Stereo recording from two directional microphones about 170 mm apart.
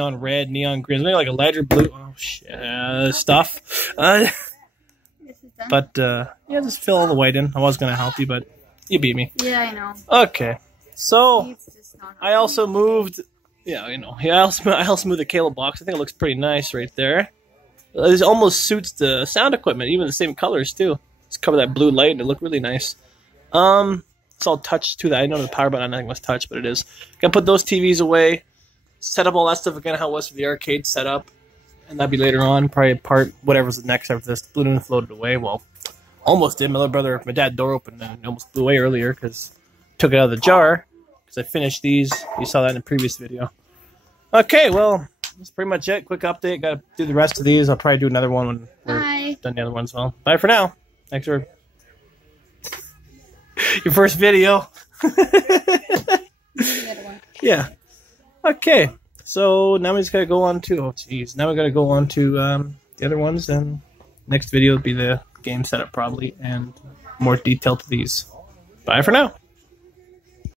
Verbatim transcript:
neon red, neon green, maybe like a lighter blue. Oh shit, uh, stuff. Uh, but uh, yeah, just fill all the white in. I was gonna help you, but you beat me. Yeah, I know. Okay, so I also moved. Yeah, you know. Yeah, I also I also moved the Caleb box. I think it looks pretty nice right there. It almost suits the sound equipment, even the same colors too. Just cover that blue light and it looked really nice. Um, it's all touch too. That I know the power button I think was touch, but it is. Gonna put those T Vs away, set up all that stuff again how it was for the arcade setup, and that'd be later on. Probably part whatever's the next after this. Balloon floated away. Well, almost did. My little brother, my dad door opened and almost blew away earlier because took it out of the jar because I finished these. You saw that in the previous video. Okay, well. That's pretty much it. Quick update. Got to do the rest of these. I'll probably do another one when we're Bye. done the other ones. Well, bye for now. Thanks for your first video. Yeah. Okay. So now we just gotta go on to. Oh, jeez. Now we gotta go on to um, the other ones, and next video will be the game setup probably, and more detail to these. Bye for now.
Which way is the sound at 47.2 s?
25° left (ahead or behind).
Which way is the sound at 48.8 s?
25° right (ahead or behind).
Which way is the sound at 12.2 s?
10° right (ahead or behind).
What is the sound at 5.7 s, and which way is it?
Speech, 15° right (ahead or behind).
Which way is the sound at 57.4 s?
10° left (ahead or behind).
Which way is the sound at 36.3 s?
30° right (ahead or behind).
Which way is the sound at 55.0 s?
15° left (ahead or behind).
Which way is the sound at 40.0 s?
Centre (ahead or behind).